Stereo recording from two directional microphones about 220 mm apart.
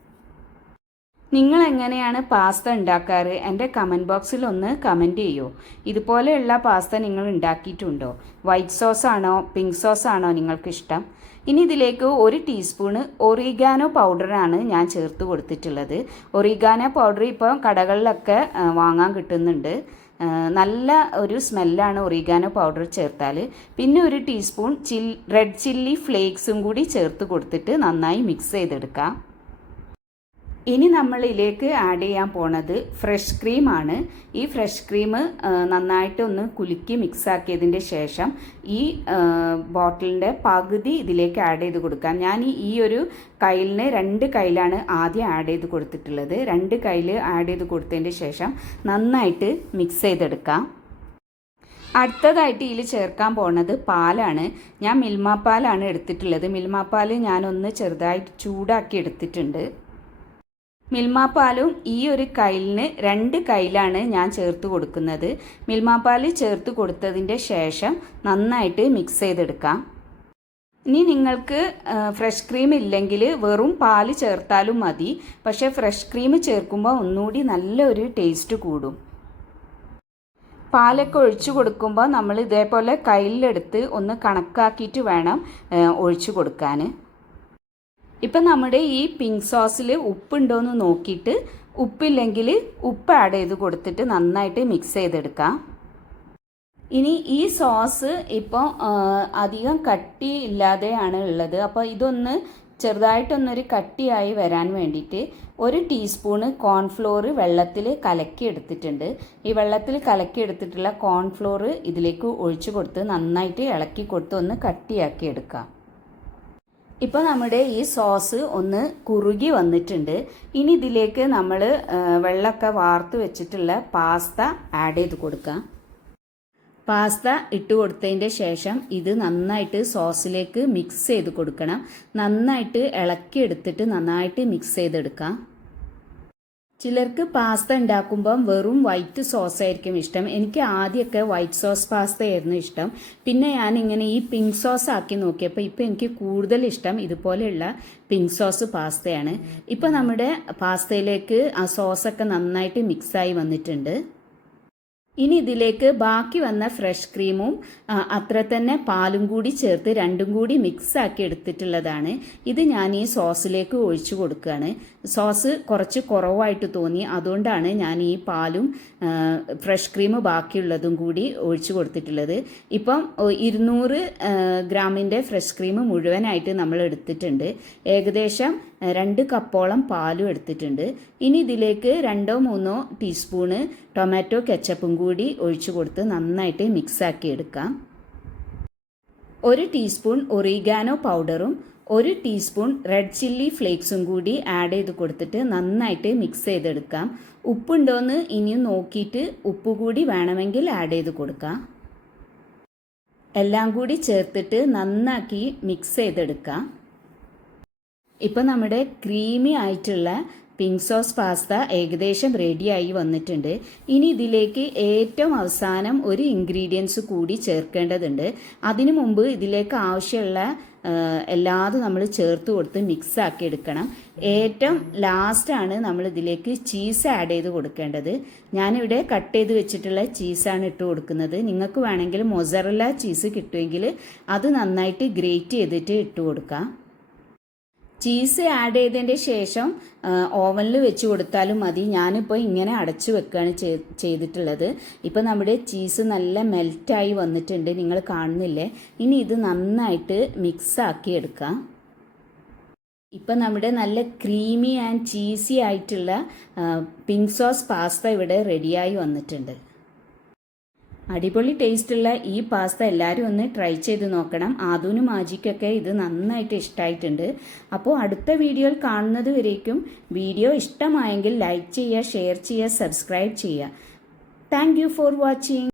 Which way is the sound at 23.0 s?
5° left (ahead or behind).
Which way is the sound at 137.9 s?
10° left (ahead or behind).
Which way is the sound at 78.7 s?
20° left (ahead or behind).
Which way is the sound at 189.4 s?
10° left (ahead or behind).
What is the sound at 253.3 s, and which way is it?
A woman's voice, 10° left (ahead or behind).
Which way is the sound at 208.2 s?
10° left (ahead or behind).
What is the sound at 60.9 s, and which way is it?
A woman's voice, 10° left (ahead or behind).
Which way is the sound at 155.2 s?
10° left (ahead or behind).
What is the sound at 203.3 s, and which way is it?
A woman's voice, 10° left (ahead or behind).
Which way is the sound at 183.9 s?
10° left (ahead or behind).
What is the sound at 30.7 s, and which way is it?
A woman's voice, 10° left (ahead or behind).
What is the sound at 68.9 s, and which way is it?
A woman's voice, 5° left (ahead or behind).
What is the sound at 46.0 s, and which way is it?
A woman's voice, 10° left (ahead or behind).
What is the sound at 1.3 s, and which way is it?
A woman's voice, 5° left (ahead or behind).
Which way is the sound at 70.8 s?
5° left (ahead or behind).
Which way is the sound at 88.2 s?
5° left (ahead or behind).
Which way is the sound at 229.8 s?
5° left (ahead or behind).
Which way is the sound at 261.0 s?
10° left (ahead or behind).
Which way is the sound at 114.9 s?
10° left (ahead or behind).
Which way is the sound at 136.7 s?
10° left (ahead or behind).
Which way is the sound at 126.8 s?
10° left (ahead or behind).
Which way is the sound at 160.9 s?
10° left (ahead or behind).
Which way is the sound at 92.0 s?
10° left (ahead or behind).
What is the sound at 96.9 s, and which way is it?
A woman's voice, 10° left (ahead or behind).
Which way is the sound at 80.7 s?
5° left (ahead or behind).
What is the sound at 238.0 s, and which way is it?
A woman's voice, 10° left (ahead or behind).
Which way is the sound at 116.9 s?
10° left (ahead or behind).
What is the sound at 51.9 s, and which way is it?
A woman's voice, 5° left (ahead or behind).